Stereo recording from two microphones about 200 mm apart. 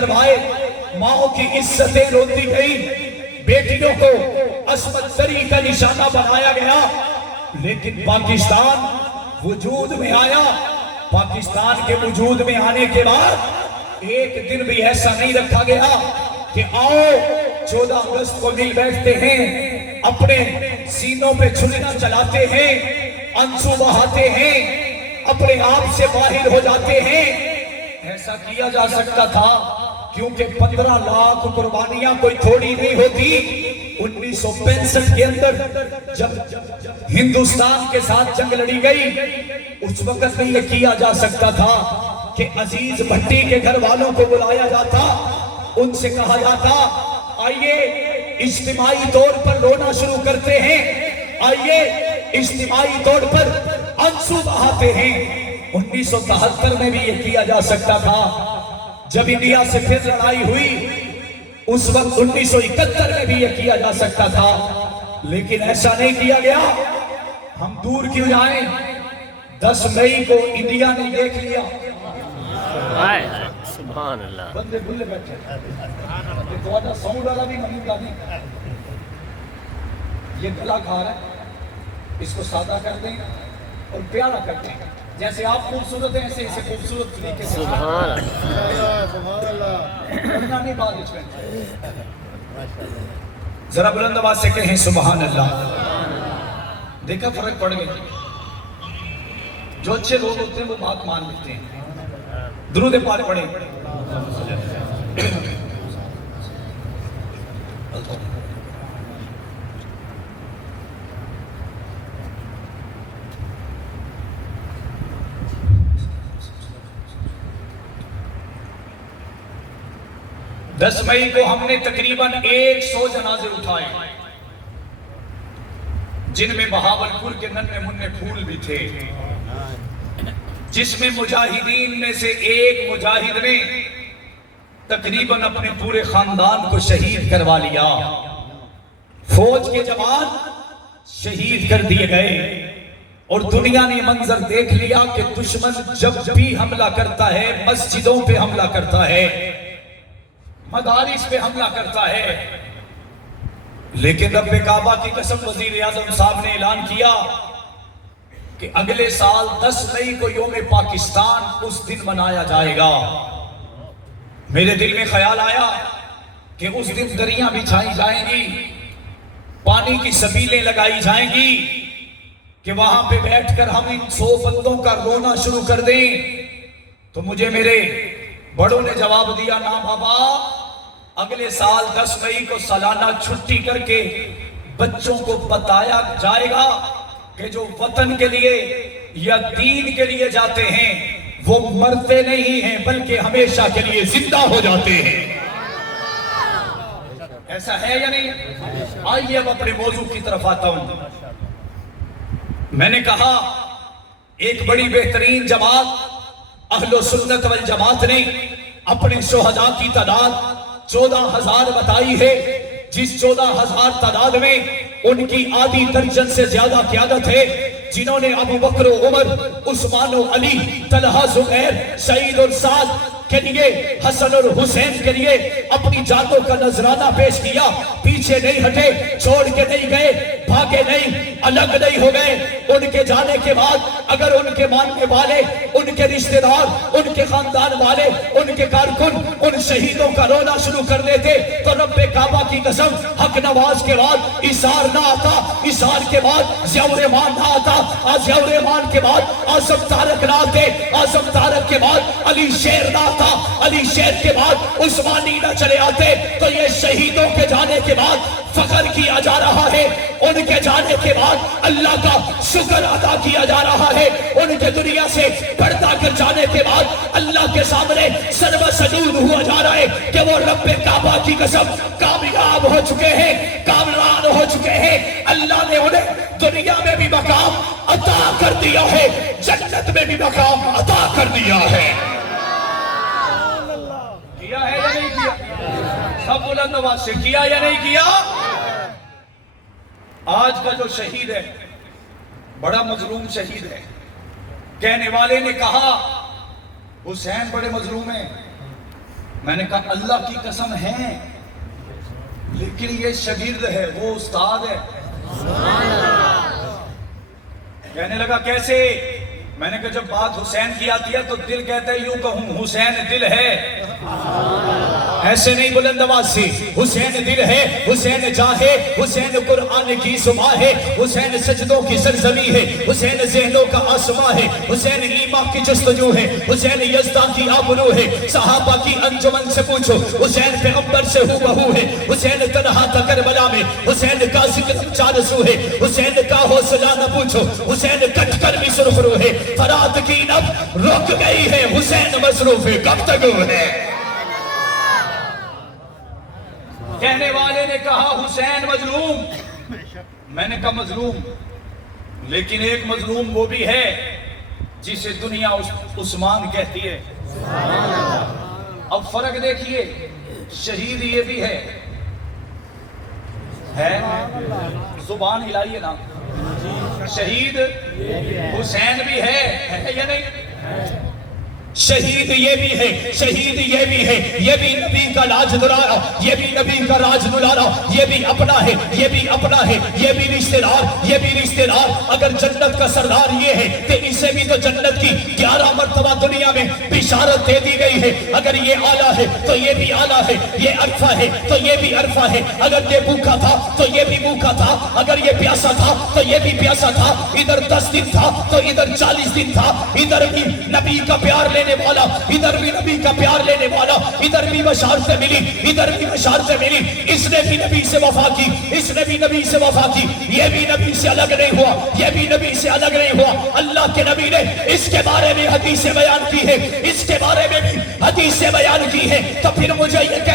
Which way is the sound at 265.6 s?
55° right (ahead or behind).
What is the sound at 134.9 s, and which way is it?
A man's voice, 55° right (ahead or behind).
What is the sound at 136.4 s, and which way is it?
A man's voice, 55° right (ahead or behind).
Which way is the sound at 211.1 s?
55° right (ahead or behind).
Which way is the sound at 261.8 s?
55° right (ahead or behind).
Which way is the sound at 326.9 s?
60° right (ahead or behind).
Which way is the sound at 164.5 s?
55° right (ahead or behind).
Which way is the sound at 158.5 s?
55° right (ahead or behind).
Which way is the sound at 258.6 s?
55° right (ahead or behind).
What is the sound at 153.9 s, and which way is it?
A man's voice, 55° right (ahead or behind).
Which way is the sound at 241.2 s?
55° right (ahead or behind).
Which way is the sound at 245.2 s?
55° right (ahead or behind).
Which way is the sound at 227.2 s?
55° right (ahead or behind).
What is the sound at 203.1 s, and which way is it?
A man's voice, 55° right (ahead or behind).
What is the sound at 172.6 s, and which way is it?
A man's voice, 55° right (ahead or behind).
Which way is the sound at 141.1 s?
55° right (ahead or behind).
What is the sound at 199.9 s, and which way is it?
A man's voice, 60° right (ahead or behind).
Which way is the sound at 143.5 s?
55° right (ahead or behind).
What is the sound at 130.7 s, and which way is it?
A man's voice, 55° right (ahead or behind).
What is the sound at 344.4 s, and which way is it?
Crowd, 55° right (ahead or behind).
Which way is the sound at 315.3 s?
55° right (ahead or behind).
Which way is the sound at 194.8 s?
55° right (ahead or behind).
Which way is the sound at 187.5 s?
55° right (ahead or behind).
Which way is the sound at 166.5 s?
55° right (ahead or behind).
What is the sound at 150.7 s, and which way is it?
A man's voice, 55° right (ahead or behind).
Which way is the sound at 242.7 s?
55° right (ahead or behind).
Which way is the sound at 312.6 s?
60° right (ahead or behind).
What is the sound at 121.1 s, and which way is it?
A man's voice, 55° right (ahead or behind).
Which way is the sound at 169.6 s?
55° right (ahead or behind).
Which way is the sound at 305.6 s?
60° right (ahead or behind).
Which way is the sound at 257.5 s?
30° left (ahead or behind).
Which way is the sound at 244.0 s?
30° left (ahead or behind).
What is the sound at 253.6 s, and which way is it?
Speech, 55° right (ahead or behind).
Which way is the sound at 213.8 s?
55° right (ahead or behind).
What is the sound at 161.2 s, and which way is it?
A man's voice, 55° right (ahead or behind).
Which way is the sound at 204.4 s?
55° right (ahead or behind).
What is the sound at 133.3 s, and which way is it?
A man's voice, 55° right (ahead or behind).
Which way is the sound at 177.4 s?
55° right (ahead or behind).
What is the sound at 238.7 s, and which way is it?
Speech, 55° right (ahead or behind).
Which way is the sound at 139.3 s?
55° right (ahead or behind).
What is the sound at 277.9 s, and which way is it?
Speech, 55° right (ahead or behind).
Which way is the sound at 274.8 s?
55° right (ahead or behind).